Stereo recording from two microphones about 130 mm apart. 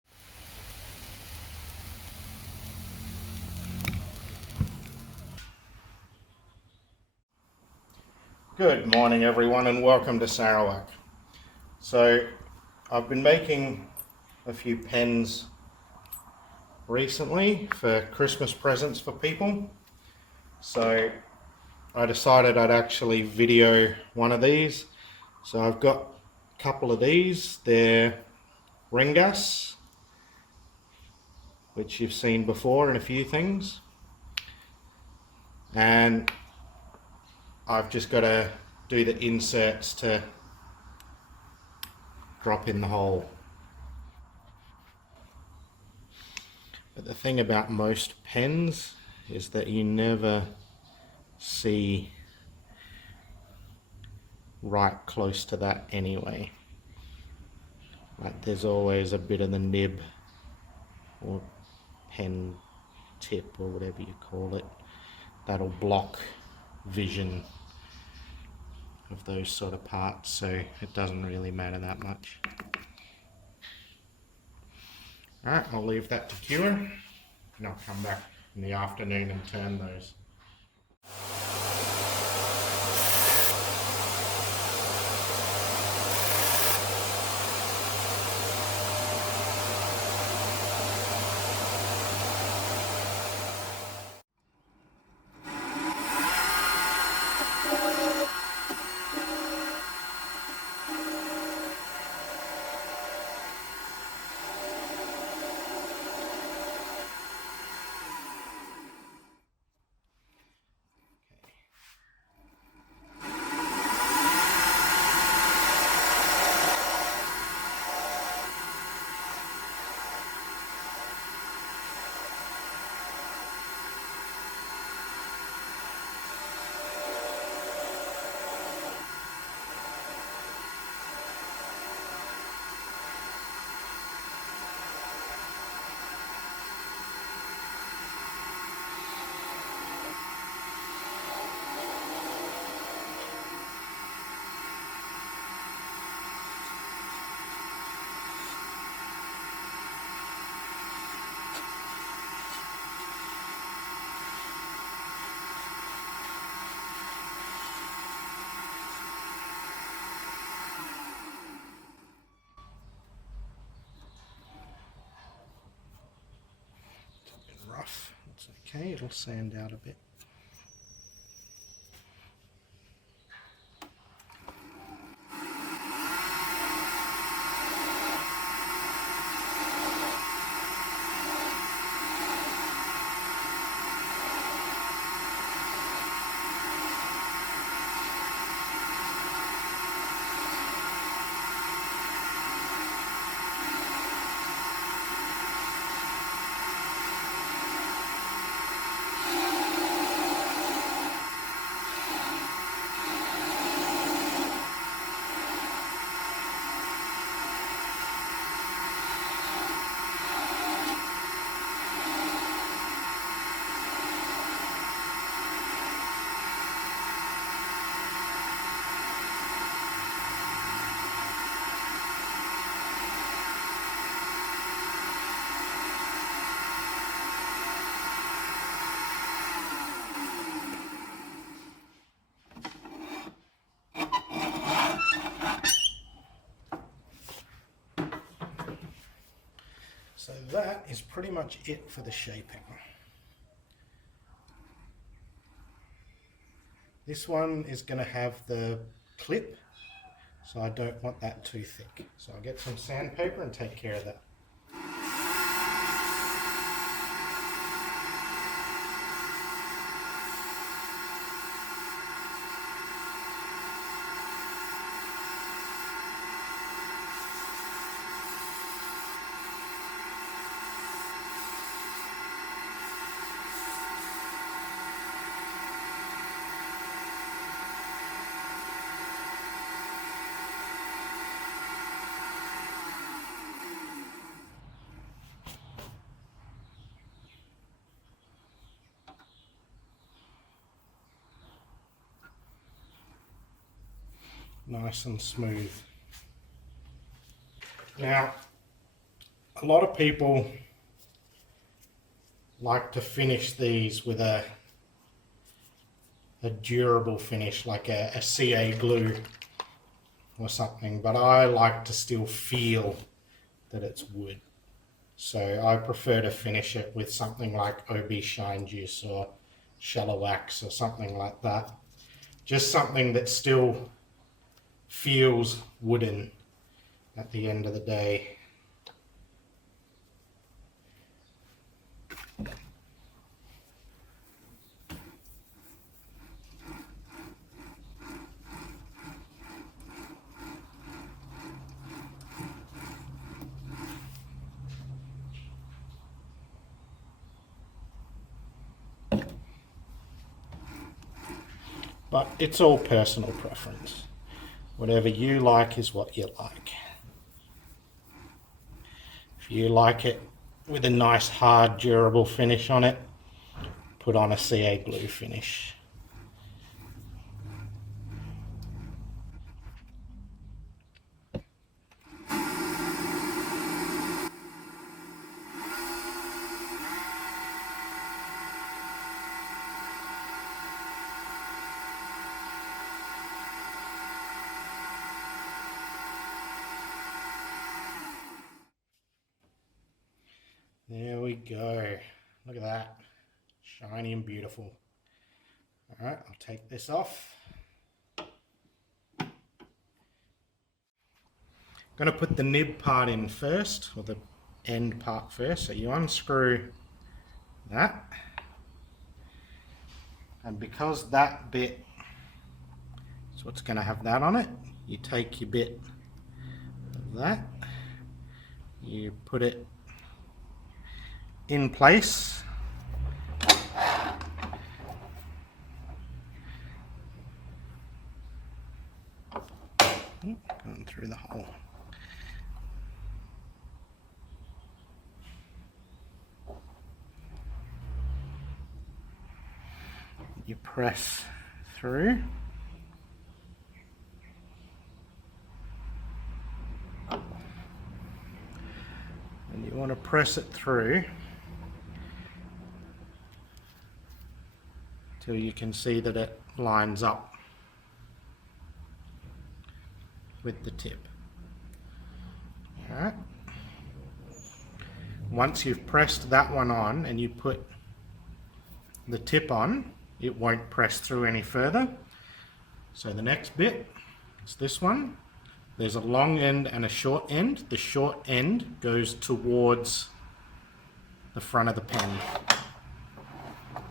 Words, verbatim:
Good morning everyone and welcome to Sarawak. So I've been making a few pens recently for Christmas presents for people. So I decided I'd actually video one of these. So I've got a couple of these. They're Ringas, which you've seen before in a few things. And I've just got to do the inserts to drop in the hole. But the thing about most pens is that you never see right close to that anyway. Like there's always a bit of the nib or pen tip or whatever you call it that'll block vision of those sort of parts, so it doesn't really matter that much. Alright, I'll leave that to cure and I'll come back in the afternoon and turn those. It's okay, it'll sand out a bit. So that is pretty much it for the shaping. This one is going to have the clip, so I don't want that too thick. So I'll get some sandpaper and take care of that. Nice and smooth. Now, a lot of people like to finish these with a a durable finish, like a, a C A glue or something, but I like to still feel that it's wood. So I prefer to finish it with something like O B Shine Juice or Sheller Wax or something like that. Just something that still feels wooden at the end of the day. But it's all personal preference. Whatever you like is what you like. If you like it with a nice hard durable finish on it, put on a C A glue finish. There we go. Look at that. Shiny and beautiful. All right, I'll take this off. I'm going to put the nib part in first, or the end part first. So you unscrew that. And because that bit is what's going to have that on it, you take your bit of that, you put it in place, going through the hole. You press through. And you want to press it through till you can see that it lines up with the tip. All right. Once you've pressed that one on and you put the tip on, it won't press through any further. So the next bit is this one. There's a long end and a short end. The short end goes towards the front of the pen.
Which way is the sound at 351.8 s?
80° left.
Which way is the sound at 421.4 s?
20° left (ahead or behind).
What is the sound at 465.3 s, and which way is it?
Speech, 20° left (ahead or behind).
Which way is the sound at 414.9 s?
35° left (ahead or behind).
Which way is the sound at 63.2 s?
60° left (ahead or behind).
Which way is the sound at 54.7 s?
50° left (ahead or behind).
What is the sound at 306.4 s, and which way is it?
Speech, 80° left.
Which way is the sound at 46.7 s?
45° left (ahead or behind).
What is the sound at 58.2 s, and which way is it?
Speech, 55° left (ahead or behind).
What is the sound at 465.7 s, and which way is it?
Speech, 30° left (ahead or behind).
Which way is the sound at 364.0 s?
70° left (ahead or behind).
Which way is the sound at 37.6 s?
35° left (ahead or behind).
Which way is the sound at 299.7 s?
90° left.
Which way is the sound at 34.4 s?
10° left (ahead or behind).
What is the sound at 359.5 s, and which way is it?
Speech, 70° left (ahead or behind).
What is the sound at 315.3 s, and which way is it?
Speech, 65° left (ahead or behind).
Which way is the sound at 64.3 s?
45° left (ahead or behind).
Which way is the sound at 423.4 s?
Centre (ahead or behind).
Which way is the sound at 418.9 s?
35° left (ahead or behind).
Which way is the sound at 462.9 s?
35° left (ahead or behind).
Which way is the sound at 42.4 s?
45° left (ahead or behind).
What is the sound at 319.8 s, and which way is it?
Speech, 80° left.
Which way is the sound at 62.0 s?
55° left (ahead or behind).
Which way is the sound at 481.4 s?
35° left (ahead or behind).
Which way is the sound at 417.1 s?
35° left (ahead or behind).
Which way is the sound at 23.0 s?
55° left (ahead or behind).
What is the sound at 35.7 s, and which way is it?
Speech, 45° left (ahead or behind).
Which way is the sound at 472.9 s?
40° left (ahead or behind).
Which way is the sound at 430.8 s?
Centre (ahead or behind).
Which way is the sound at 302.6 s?
90° left.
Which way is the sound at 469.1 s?
30° left (ahead or behind).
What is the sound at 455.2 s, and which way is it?
Speech, 25° left (ahead or behind).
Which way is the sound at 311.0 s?
90° left.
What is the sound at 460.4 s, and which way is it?
Speech, 40° left (ahead or behind).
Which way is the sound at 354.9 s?
80° left.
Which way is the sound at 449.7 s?
15° left (ahead or behind).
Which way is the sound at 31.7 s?
45° left (ahead or behind).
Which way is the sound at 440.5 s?
10° left (ahead or behind).